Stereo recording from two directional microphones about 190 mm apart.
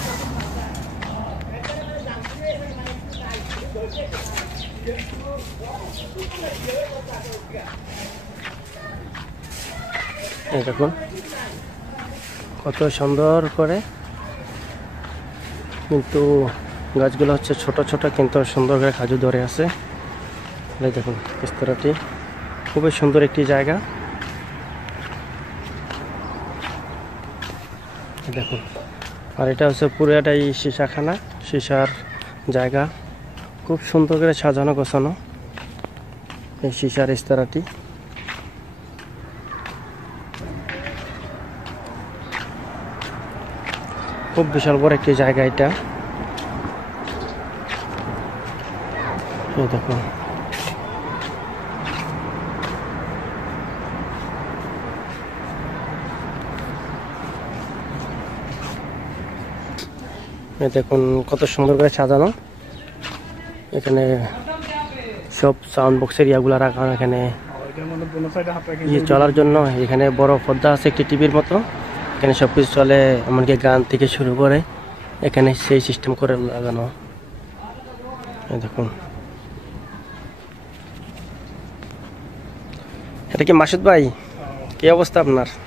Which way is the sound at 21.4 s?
Centre (ahead or behind).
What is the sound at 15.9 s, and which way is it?
Speech, 5° right (ahead or behind).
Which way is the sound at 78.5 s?
5° left (ahead or behind).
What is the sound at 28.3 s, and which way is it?
Speech, centre (ahead or behind).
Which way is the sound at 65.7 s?
5° right (ahead or behind).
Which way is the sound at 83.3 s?
Centre (ahead or behind).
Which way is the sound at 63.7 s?
25° right (ahead or behind).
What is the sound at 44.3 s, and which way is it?
Speech, centre (ahead or behind).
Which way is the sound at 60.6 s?
Centre (ahead or behind).